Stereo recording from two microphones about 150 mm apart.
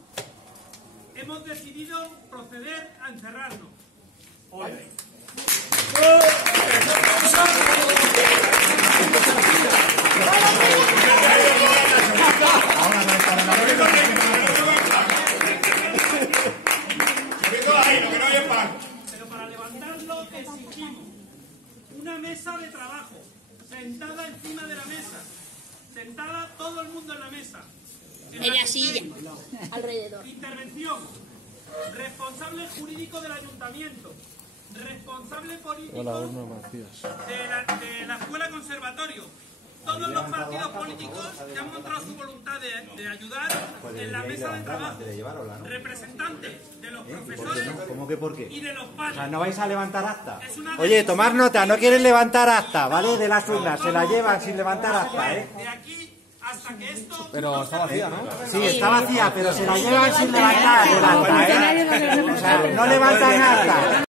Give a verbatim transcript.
hemos decidido proceder a encerrarnos. Hoy. Pero para levantarlo exigimos una mesa de trabajo sentada encima de la mesa, sentada todo el mundo en la mesa, en, en la silla alrededor. Intervención, responsable jurídico del ayuntamiento, responsable político Hola, de, la, de la escuela conservatorio. Todos los partidos políticos que han mostrado su voluntad de, de ayudar en la mesa de trabajo, representantes de los profesores ¿Cómo que por qué? y de los padres. O sea, no vais a levantar acta. Oye, tomar nota, no quieren levantar acta, ¿vale? De las urnas, se la llevan sin levantar acta, ¿eh? De aquí hasta que esto... Pero está vacía, ¿no? Sí, está vacía, pero se la llevan sin levantar el acta, ¿eh? O sea, no levantan acta.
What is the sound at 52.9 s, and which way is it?
A man's voice, 20° left (ahead or behind).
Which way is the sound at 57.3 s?
30° left (ahead or behind).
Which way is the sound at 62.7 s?
25° left (ahead or behind).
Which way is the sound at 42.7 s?
Centre (ahead or behind).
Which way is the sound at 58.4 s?
15° left (ahead or behind).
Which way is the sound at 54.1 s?
15° left (ahead or behind).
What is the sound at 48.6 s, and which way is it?
A man's voice, centre (ahead or behind).